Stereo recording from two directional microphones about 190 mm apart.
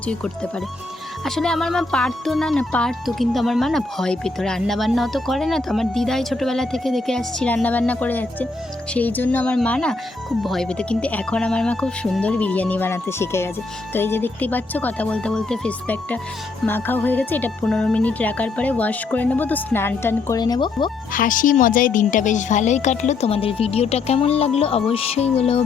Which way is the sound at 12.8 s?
10° left (ahead or behind).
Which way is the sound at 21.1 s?
45° left (ahead or behind).